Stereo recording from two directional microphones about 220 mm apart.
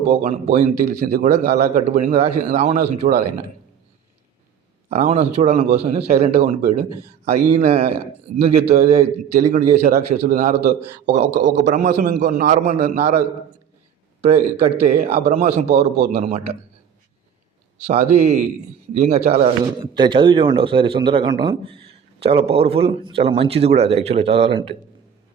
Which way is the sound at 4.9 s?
30° right (ahead or behind).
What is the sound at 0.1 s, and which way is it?
A man's voice, 30° right (ahead or behind).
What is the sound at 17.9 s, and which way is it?
A man's voice, 30° right (ahead or behind).